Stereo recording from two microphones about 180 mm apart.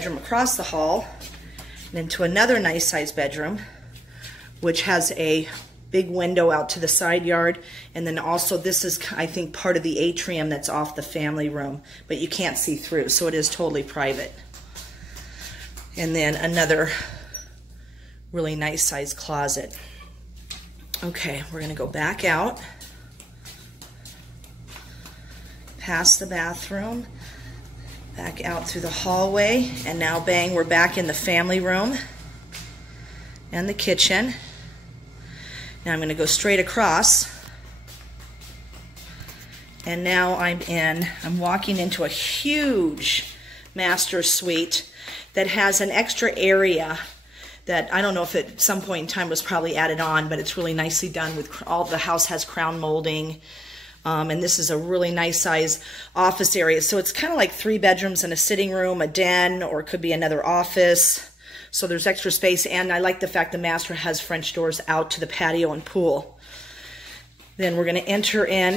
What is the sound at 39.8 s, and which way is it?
Speech, centre (ahead or behind).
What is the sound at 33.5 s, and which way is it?
Speech, 5° right (ahead or behind).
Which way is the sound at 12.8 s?
15° right (ahead or behind).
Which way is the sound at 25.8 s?
Centre (ahead or behind).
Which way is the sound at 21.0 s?
5° right (ahead or behind).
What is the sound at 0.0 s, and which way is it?
A woman's voice, centre (ahead or behind).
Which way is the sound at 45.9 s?
Centre (ahead or behind).